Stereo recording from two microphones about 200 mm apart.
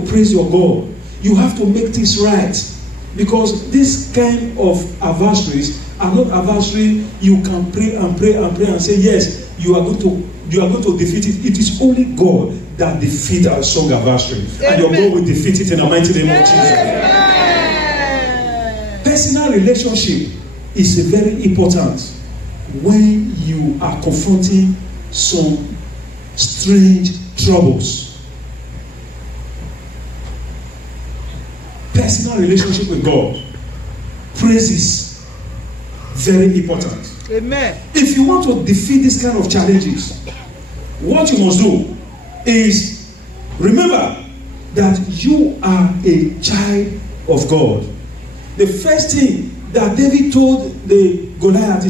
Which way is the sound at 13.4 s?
50° right (ahead or behind).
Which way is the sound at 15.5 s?
50° right (ahead or behind).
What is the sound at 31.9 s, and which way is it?
Speech, 50° right (ahead or behind).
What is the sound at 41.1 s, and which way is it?
A man's voice, 50° right (ahead or behind).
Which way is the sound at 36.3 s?
55° right (ahead or behind).